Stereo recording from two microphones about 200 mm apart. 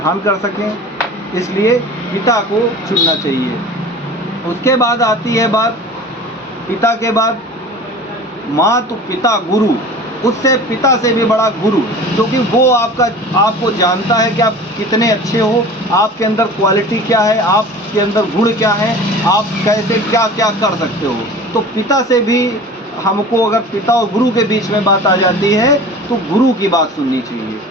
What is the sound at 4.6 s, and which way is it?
Speech, 15° left (ahead or behind).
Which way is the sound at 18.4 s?
15° left (ahead or behind).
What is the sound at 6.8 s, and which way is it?
Speech, 15° left (ahead or behind).